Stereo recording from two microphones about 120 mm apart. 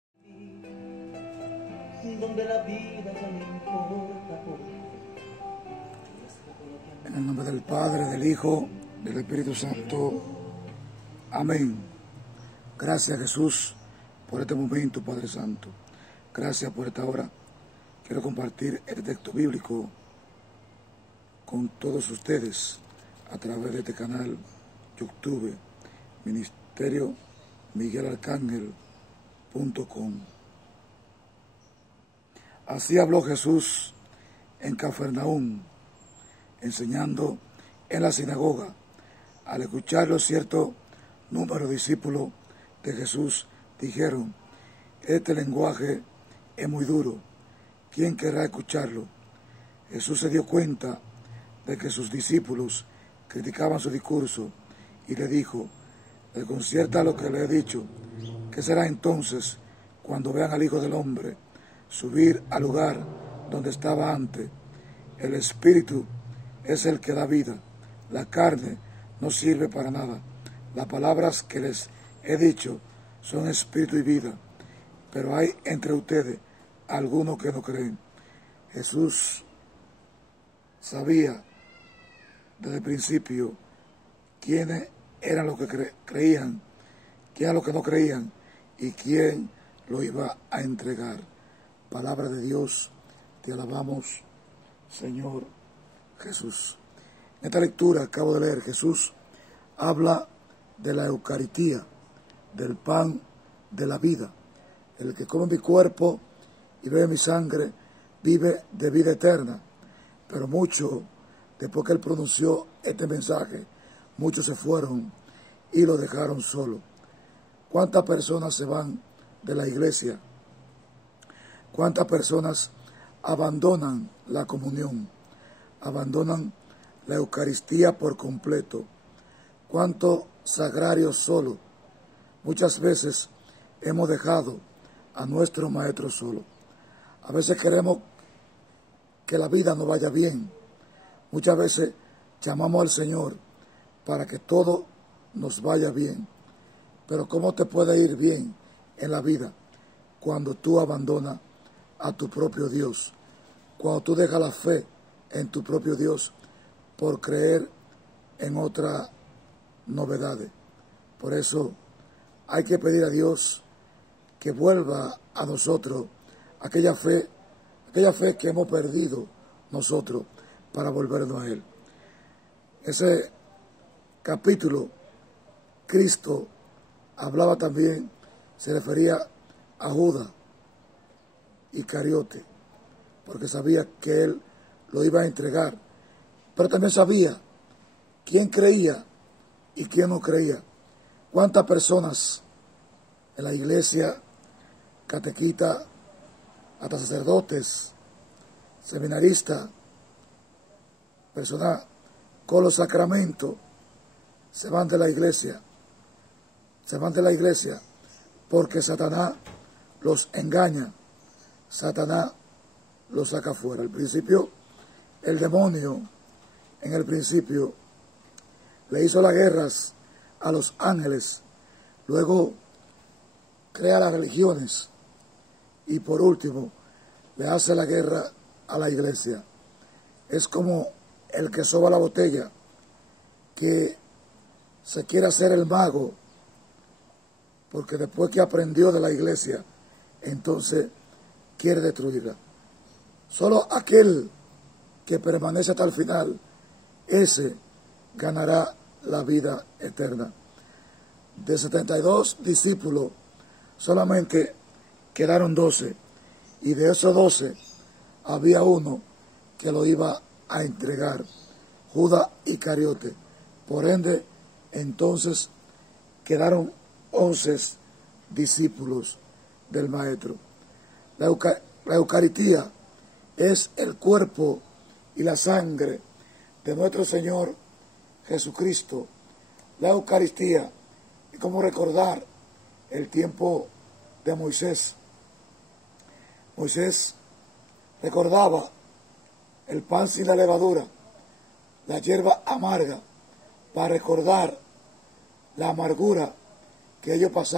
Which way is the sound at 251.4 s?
35° right (ahead or behind).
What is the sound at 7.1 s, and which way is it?
Speech, 30° right (ahead or behind).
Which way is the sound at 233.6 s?
40° right (ahead or behind).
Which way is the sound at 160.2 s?
30° right (ahead or behind).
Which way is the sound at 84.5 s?
15° right (ahead or behind).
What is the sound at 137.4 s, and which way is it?
A man's voice, 35° right (ahead or behind).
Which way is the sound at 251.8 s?
35° right (ahead or behind).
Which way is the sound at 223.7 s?
40° right (ahead or behind).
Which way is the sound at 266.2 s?
25° right (ahead or behind).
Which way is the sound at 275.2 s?
30° right (ahead or behind).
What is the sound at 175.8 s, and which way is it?
Speech, 30° right (ahead or behind).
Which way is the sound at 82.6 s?
15° right (ahead or behind).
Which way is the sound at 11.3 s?
15° right (ahead or behind).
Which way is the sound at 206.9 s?
30° right (ahead or behind).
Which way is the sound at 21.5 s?
20° right (ahead or behind).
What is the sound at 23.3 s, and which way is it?
Speech, 15° right (ahead or behind).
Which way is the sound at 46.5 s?
20° right (ahead or behind).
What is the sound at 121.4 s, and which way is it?
Speech, 30° right (ahead or behind).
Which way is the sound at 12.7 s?
25° right (ahead or behind).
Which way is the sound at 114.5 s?
35° right (ahead or behind).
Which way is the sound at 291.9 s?
25° right (ahead or behind).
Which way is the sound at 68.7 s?
20° right (ahead or behind).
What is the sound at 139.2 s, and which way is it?
A man's voice, 35° right (ahead or behind).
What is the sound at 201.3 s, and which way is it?
Speech, 30° right (ahead or behind).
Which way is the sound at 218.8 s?
30° right (ahead or behind).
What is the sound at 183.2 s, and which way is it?
Speech, 30° right (ahead or behind).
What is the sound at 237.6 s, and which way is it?
Speech, 35° right (ahead or behind).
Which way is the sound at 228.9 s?
35° right (ahead or behind).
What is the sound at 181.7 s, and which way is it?
Speech, 30° right (ahead or behind).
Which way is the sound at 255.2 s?
15° right (ahead or behind).